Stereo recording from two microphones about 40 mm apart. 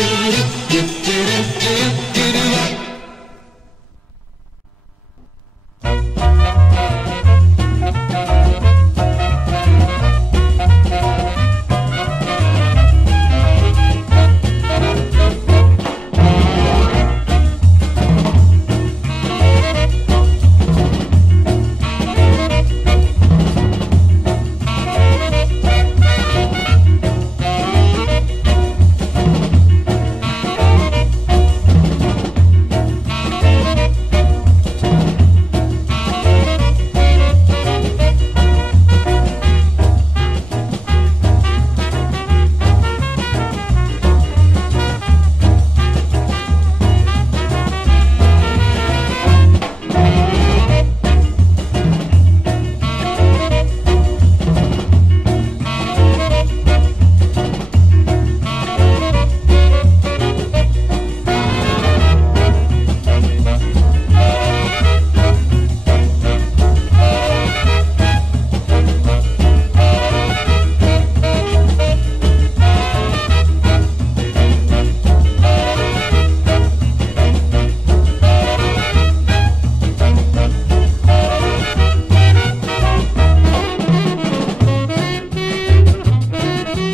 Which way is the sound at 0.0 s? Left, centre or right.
Centre.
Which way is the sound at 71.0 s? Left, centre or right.
Left.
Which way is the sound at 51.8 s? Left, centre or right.
Left.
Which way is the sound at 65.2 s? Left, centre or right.
Left.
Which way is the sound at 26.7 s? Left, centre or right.
Centre.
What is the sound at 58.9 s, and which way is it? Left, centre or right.
Swing music, left.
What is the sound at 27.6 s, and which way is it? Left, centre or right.
Music, centre.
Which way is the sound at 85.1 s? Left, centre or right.
Left.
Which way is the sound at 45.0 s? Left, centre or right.
Left.